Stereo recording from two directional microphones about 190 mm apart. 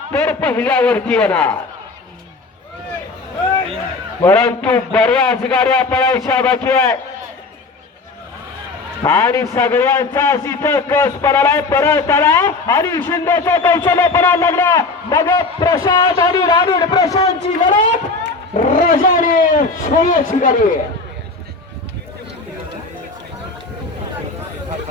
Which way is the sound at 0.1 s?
10° left (ahead or behind).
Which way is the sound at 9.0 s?
15° left (ahead or behind).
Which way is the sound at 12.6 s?
15° left (ahead or behind).